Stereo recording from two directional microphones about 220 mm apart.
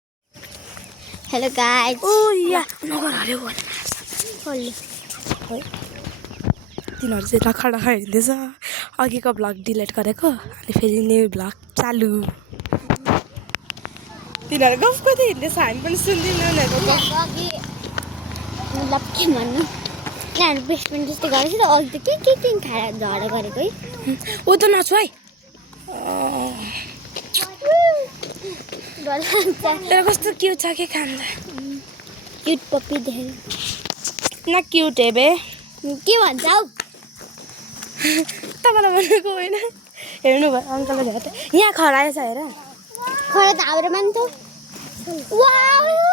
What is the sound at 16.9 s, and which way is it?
A child's voice, 20° right (ahead or behind).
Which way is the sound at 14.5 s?
35° right (ahead or behind).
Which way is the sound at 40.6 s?
10° right (ahead or behind).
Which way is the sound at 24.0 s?
45° right (ahead or behind).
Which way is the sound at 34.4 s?
25° right (ahead or behind).